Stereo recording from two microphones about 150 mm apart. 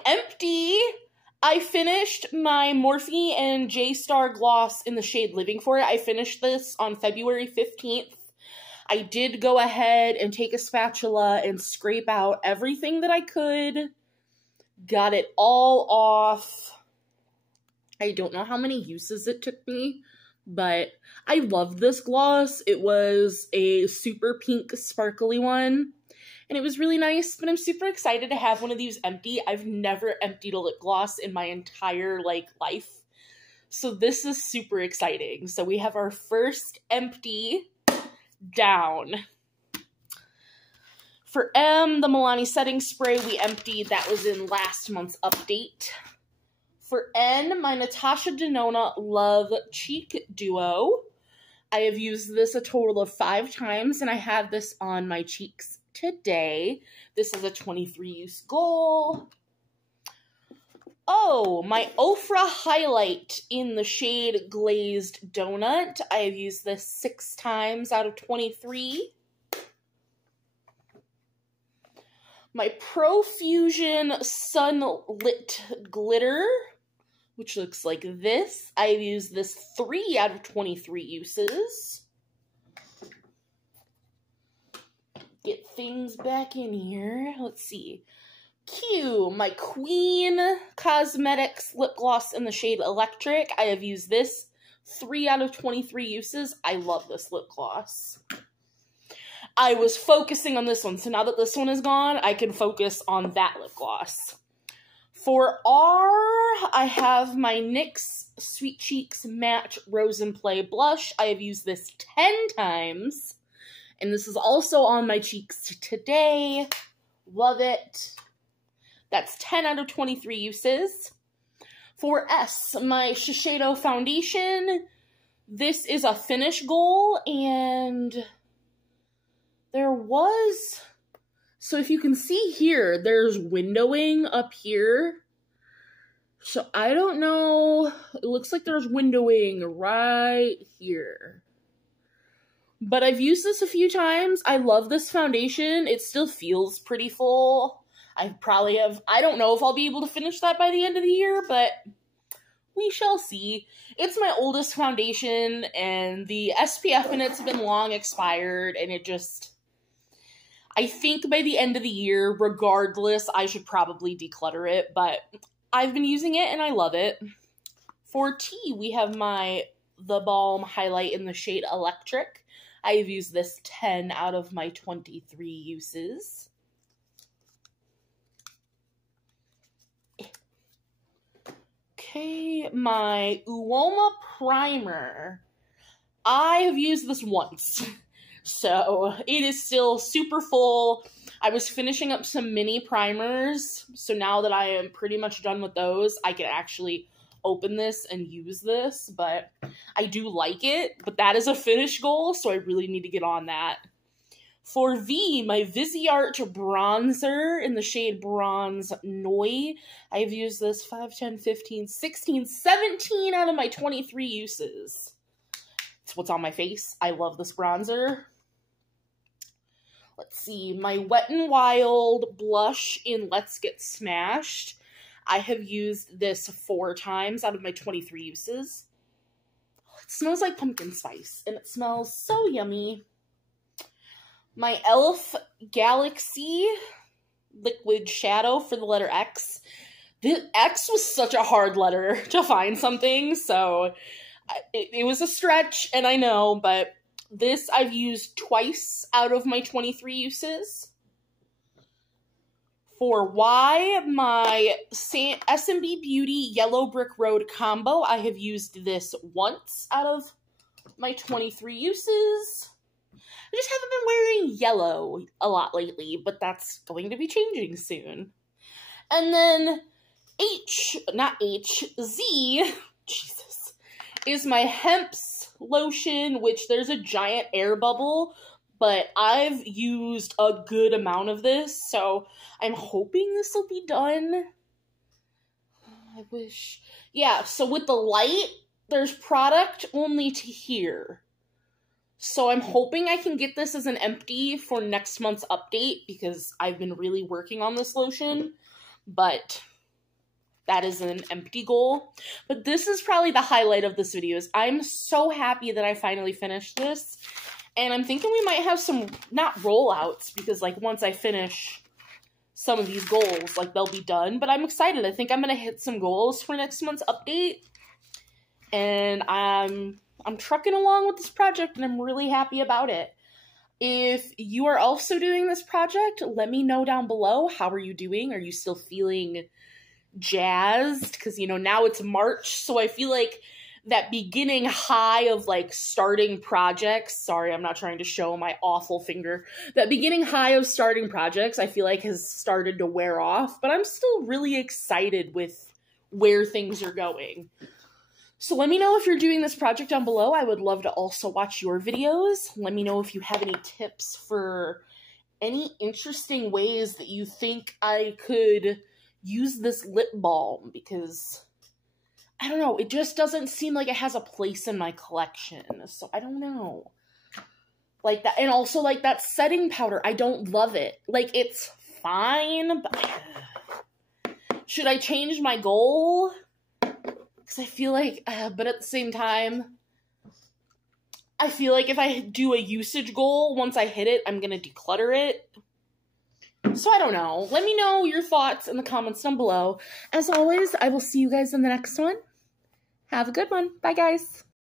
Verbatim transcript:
Empty. I finished my Morphe and J-Star gloss in the shade Living For It. I finished this on February fifteenth. I did go ahead and take a spatula and scrape out everything that I could. Got it all off. I don't know how many uses it took me, but I loved this gloss. It was a super pink sparkly one. And it was really nice, but I'm super excited to have one of these empty. I've never emptied a lip gloss in my entire, like, life. So this is super exciting. So we have our first empty down. For M, the Milani setting spray we emptied. That was in last month's update. For N, my Natasha Denona Love Cheek Duo. I have used this a total of five times, and I have this on my cheeks today. This is a twenty-three use goal. Oh, my Ofra highlight in the shade Glazed Donut. I have used this six times out of twenty-three. My Profusion Sunlit Glitter, which looks like this. I have used this three out of twenty-three uses. Get things back in here. Let's see. Q, my Queen Cosmetics lip gloss in the shade Electric. I have used this three out of twenty-three uses. I love this lip gloss. I was focusing on this one, so now that this one is gone, I can focus on that lip gloss. For R, I have my N Y X Sweet Cheeks Matte Rose and Play blush. I have used this ten times. And this is also on my cheeks today. Love it. That's ten out of twenty-three uses. For S, my Shiseido foundation. This is a finish goal, and there was... So if you can see here, there's windowing up here. So I don't know. It looks like there's windowing right here. But I've used this a few times. I love this foundation. It still feels pretty full. I probably have, I don't know if I'll be able to finish that by the end of the year, but we shall see. It's my oldest foundation, and the S P F in it's been long expired, and it just, I think by the end of the year, regardless, I should probably declutter it, but I've been using it, and I love it. For T, we have my The Balm highlight in the shade Electric. I've used this ten out of my twenty-three uses. Okay, my Uoma primer. I have used this once, so it is still super full. I was finishing up some mini primers, so now that I am pretty much done with those, I can actually open this and use this, but I do like it, but that is a finish goal, so I really need to get on that. For V, my Viseart bronzer in the shade Bronze Noi. I've used this five, ten, fifteen, sixteen, seventeen out of my twenty-three uses. It's what's on my face. I love this bronzer. Let's see, my Wet n Wild blush in Let's Get Smashed. I have used this four times out of my twenty-three uses. It smells like pumpkin spice, and it smells so yummy. My e l f Galaxy liquid shadow for the letter X. The X was such a hard letter to find something, so it, it was a stretch, and I know, but this I've used twice out of my twenty-three uses. For Y, my S and B Beauty Yellow Brick Road combo, I have used this once out of my twenty-three uses. I just haven't been wearing yellow a lot lately, but that's going to be changing soon. And then H, not H, Z, Jesus, is my Hemp's lotion, which there's a giant air bubble, but I've used a good amount of this, so I'm hoping this will be done. I wish. Yeah, so with the light, there's product only to here. So I'm hoping I can get this as an empty for next month's update, because I've been really working on this lotion, but that is an empty goal. But this is probably the highlight of this video. Is I'm so happy that I finally finished this, and I'm thinking we might have some, not rollouts, because like once I finish some of these goals, like they'll be done, but I'm excited. I think I'm going to hit some goals for next month's update, and I'm... I'm trucking along with this project, and I'm really happy about it. If you are also doing this project, let me know down below. How are you doing? Are you still feeling jazzed? Because, you know, now it's March, so I feel like that beginning high of, like, starting projects. Sorry, I'm not trying to show my awful finger. That beginning high of starting projects, I feel like, has started to wear off. But I'm still really excited with where things are going. So let me know if you're doing this project down below. I would love to also watch your videos. Let me know if you have any tips for any interesting ways that you think I could use this lip balm, because I don't know, it just doesn't seem like it has a place in my collection. So I don't know. Like that, and also like that setting powder, I don't love it. Like it's fine, but should I change my goal? Because I feel like, uh, but at the same time, I feel like if I do a usage goal, once I hit it, I'm going to declutter it. So I don't know. Let me know your thoughts in the comments down below. As always, I will see you guys in the next one. Have a good one. Bye, guys.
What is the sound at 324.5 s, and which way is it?
A woman's voice, 5° left (ahead or behind).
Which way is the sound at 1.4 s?
5° left (ahead or behind).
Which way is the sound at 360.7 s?
20° left (ahead or behind).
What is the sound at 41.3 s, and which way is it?
Speech, 5° left (ahead or behind).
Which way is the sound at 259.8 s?
15° left (ahead or behind).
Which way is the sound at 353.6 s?
20° left (ahead or behind).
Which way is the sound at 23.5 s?
5° left (ahead or behind).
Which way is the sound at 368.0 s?
15° left (ahead or behind).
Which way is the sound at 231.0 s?
20° left (ahead or behind).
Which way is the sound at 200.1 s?
10° left (ahead or behind).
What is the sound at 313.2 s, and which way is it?
Speech, 5° right (ahead or behind).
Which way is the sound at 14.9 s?
10° left (ahead or behind).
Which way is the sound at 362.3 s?
5° left (ahead or behind).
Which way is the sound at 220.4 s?
25° left (ahead or behind).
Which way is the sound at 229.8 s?
5° left (ahead or behind).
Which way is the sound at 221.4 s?
5° left (ahead or behind).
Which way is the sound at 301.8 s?
Centre (ahead or behind).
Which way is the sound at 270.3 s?
5° left (ahead or behind).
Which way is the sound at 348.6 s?
5° left (ahead or behind).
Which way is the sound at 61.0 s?
5° left (ahead or behind).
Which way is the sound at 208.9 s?
Centre (ahead or behind).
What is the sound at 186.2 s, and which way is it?
A woman's voice, 5° left (ahead or behind).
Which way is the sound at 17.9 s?
10° left (ahead or behind).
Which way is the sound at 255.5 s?
Centre (ahead or behind).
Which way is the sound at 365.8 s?
15° left (ahead or behind).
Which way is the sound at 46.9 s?
20° left (ahead or behind).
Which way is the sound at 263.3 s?
5° left (ahead or behind).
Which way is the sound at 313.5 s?
10° left (ahead or behind).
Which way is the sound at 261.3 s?
20° left (ahead or behind).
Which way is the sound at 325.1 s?
5° left (ahead or behind).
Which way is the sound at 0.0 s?
Centre (ahead or behind).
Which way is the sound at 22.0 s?
5° left (ahead or behind).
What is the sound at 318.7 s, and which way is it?
Speech, 5° left (ahead or behind).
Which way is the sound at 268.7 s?
15° left (ahead or behind).